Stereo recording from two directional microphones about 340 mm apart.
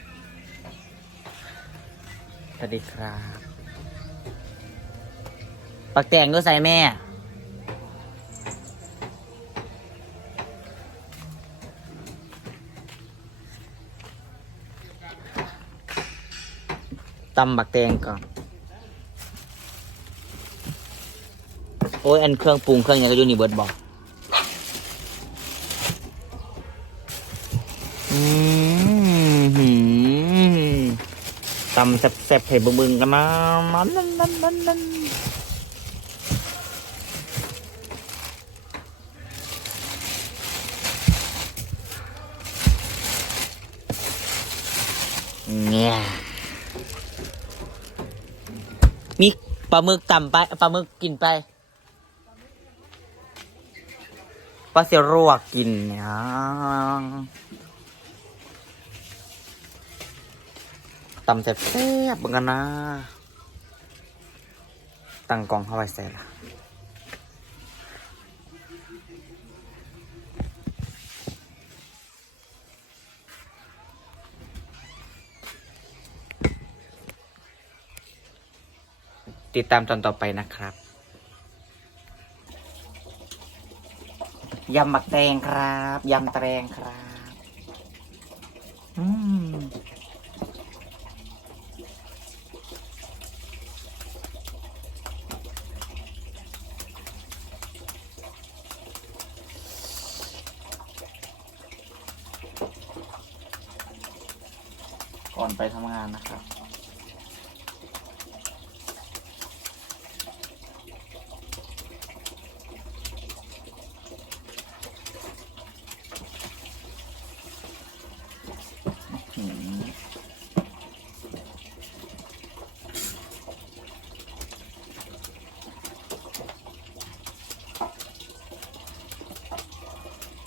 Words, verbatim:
สวัสดีครับปักแตงก็ใส่แม่ตำบักแตงก่อนโอ้ยอันเครื่องปรุงเครื่องยังก็อยู่นี่เบิดบอกอืมตำแซ่บๆเผ็ดบึ้งๆกันมามันนั่นนั่นนั่นนั่นเนี่ยมีปลาหมึกต่ำไปปลาหมึกกินไปปลาเสียรวกกินเนี่ยตำแซ่บๆเหมือนกันนะตั้งกองเข้าไปใส่ละติดตามตอนต่อไปนะครับยำหมักแตงครับยำแตงครับอืมก่อนไปทำงานนะครับ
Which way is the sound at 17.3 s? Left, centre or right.
Centre.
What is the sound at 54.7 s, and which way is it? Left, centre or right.
Speech, centre.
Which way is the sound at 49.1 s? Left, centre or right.
Centre.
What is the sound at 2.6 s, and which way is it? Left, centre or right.
A woman's voice, centre.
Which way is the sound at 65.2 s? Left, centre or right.
Centre.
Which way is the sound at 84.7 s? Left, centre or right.
Centre.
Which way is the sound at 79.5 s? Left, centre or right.
Centre.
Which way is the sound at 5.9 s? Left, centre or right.
Centre.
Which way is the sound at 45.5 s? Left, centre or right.
Centre.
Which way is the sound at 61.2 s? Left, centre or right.
Centre.